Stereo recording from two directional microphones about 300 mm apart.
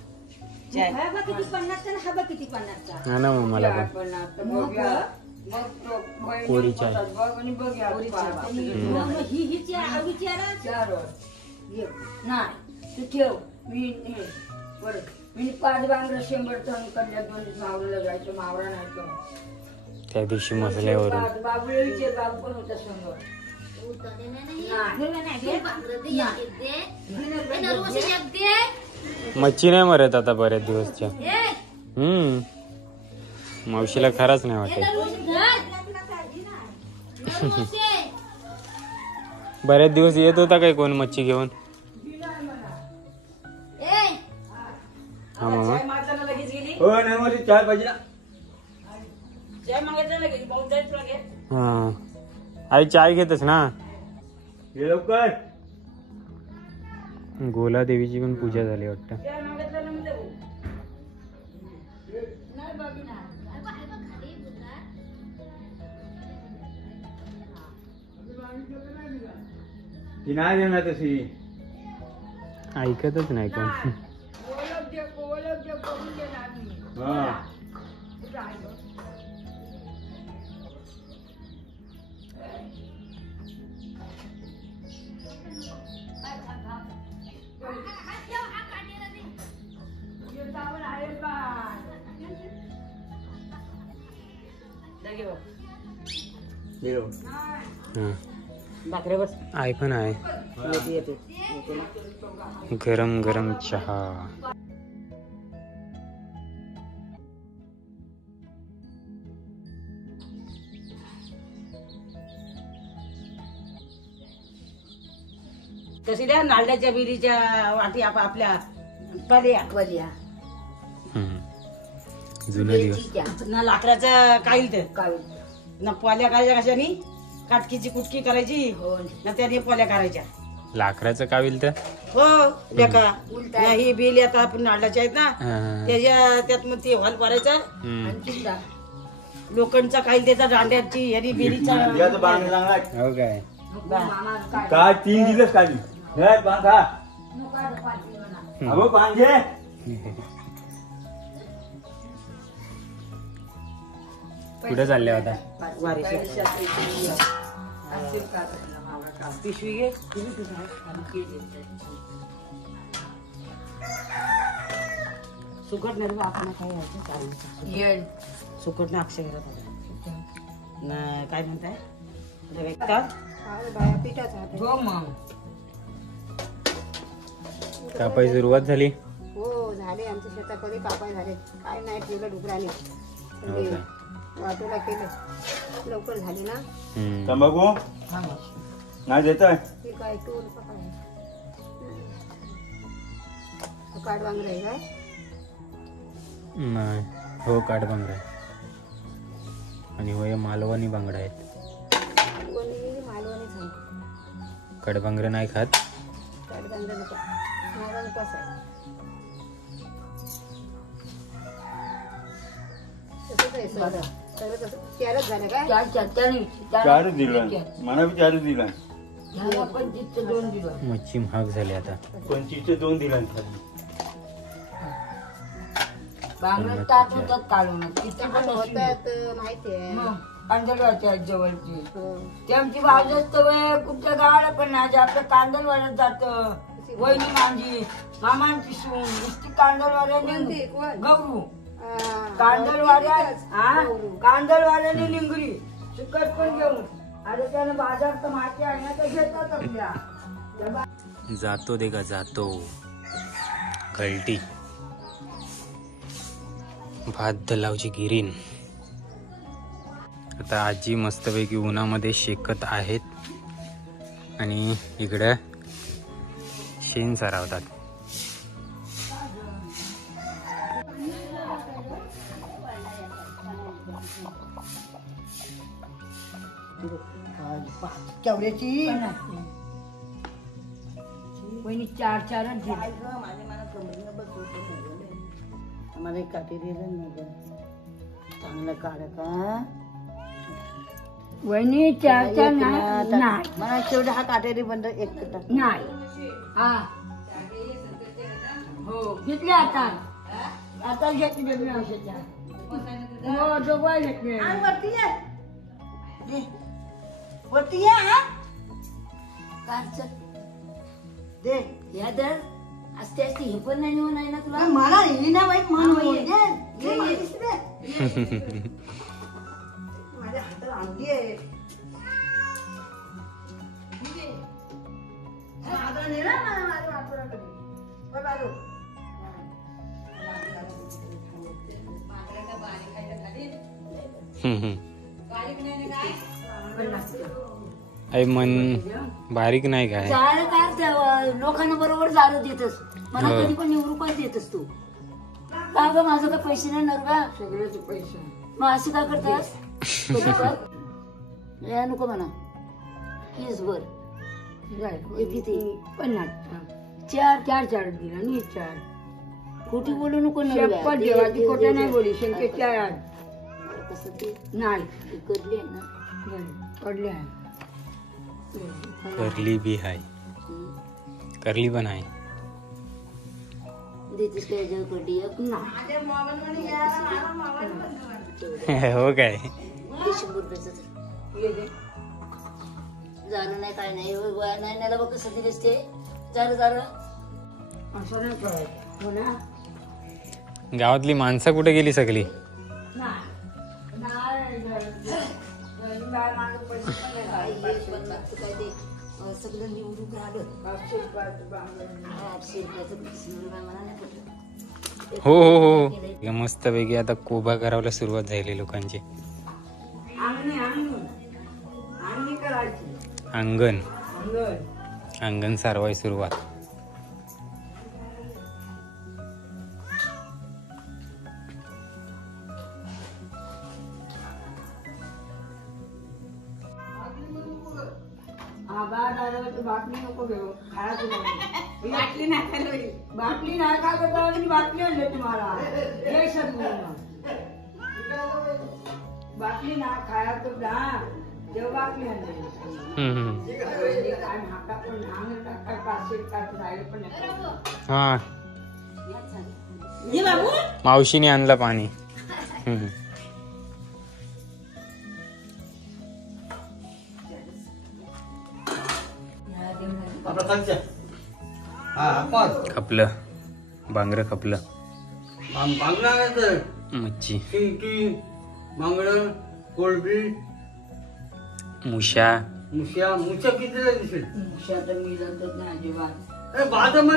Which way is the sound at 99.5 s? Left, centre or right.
Centre.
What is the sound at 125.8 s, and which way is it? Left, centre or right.
A woman's voice, left.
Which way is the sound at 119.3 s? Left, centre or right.
Left.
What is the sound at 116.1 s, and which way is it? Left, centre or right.
A woman's voice, left.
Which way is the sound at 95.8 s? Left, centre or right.
Centre.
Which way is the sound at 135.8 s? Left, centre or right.
Left.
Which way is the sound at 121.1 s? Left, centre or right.
Centre.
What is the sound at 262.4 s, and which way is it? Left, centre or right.
Speech, centre.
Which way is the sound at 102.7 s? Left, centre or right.
Centre.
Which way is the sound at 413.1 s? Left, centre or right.
Centre.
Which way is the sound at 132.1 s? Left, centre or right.
Left.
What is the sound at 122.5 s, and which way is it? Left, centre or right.
Speech, centre.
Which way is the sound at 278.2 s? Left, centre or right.
Centre.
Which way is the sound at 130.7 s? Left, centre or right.
Centre.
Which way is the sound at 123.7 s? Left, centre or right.
Left.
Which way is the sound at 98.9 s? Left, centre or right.
Centre.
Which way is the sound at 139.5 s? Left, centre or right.
Left.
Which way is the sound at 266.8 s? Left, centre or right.
Centre.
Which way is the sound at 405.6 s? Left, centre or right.
Centre.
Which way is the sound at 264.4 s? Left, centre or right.
Centre.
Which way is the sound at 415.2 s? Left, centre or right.
Centre.